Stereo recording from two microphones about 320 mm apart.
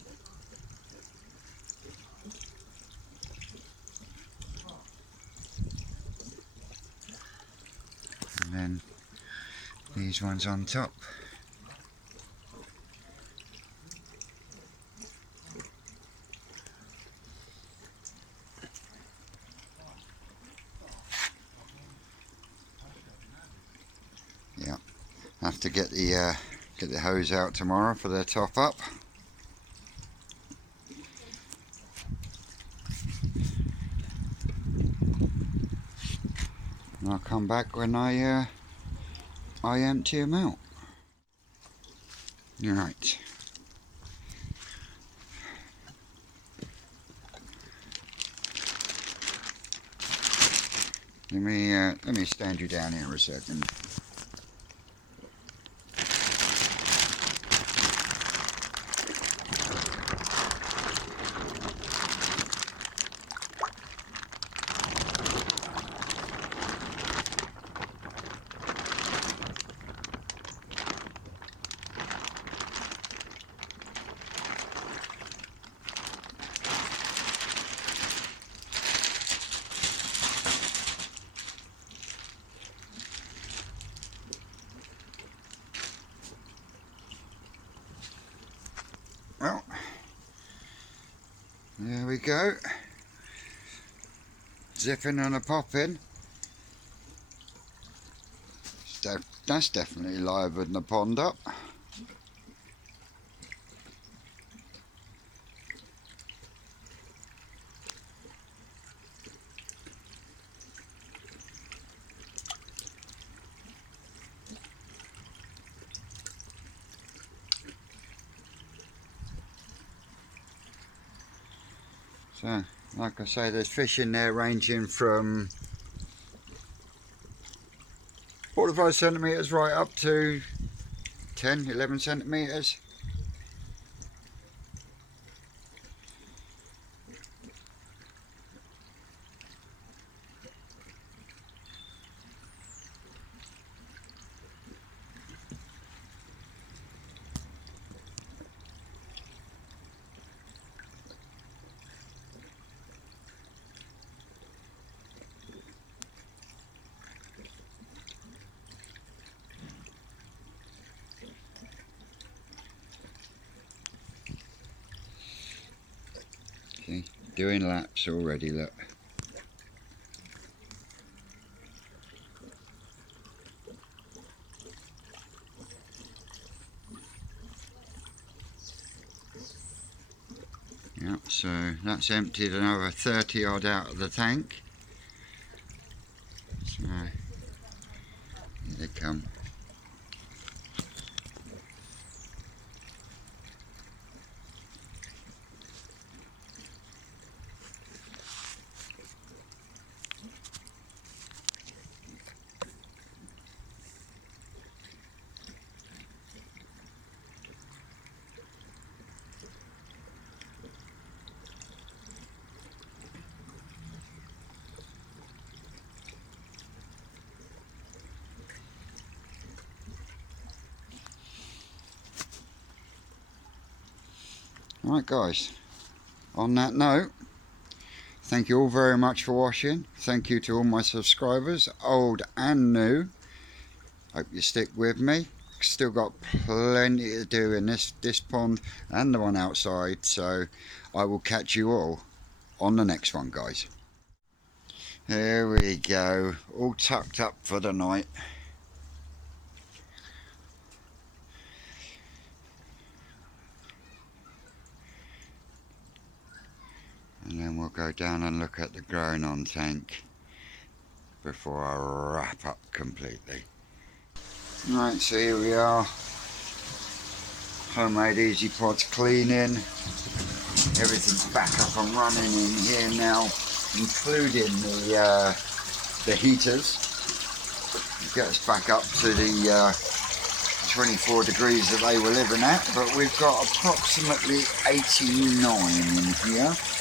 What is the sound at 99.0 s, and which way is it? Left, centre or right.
Speech, centre.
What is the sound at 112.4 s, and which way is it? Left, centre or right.
Drip, left.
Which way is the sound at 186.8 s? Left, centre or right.
Centre.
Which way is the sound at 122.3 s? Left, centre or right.
Centre.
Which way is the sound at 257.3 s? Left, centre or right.
Centre.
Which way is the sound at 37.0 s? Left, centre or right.
Centre.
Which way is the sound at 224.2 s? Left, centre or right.
Centre.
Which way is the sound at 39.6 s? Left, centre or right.
Centre.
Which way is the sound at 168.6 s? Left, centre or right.
Right.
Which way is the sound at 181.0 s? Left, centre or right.
Centre.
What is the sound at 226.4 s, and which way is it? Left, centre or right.
Speech, centre.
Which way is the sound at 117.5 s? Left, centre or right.
Centre.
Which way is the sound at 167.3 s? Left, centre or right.
Centre.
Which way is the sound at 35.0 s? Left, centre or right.
Left.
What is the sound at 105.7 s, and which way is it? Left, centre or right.
Water tap, right.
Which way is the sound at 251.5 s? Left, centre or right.
Centre.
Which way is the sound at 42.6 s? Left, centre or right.
Centre.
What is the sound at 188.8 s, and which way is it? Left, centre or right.
Speech, centre.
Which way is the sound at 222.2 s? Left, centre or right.
Left.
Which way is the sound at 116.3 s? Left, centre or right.
Right.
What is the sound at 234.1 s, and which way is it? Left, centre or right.
Speech, centre.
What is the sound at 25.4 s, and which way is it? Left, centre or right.
Speech, centre.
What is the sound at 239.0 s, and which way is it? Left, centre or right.
Speech, centre.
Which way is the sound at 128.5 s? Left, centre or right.
Centre.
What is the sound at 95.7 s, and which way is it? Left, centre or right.
Speech, centre.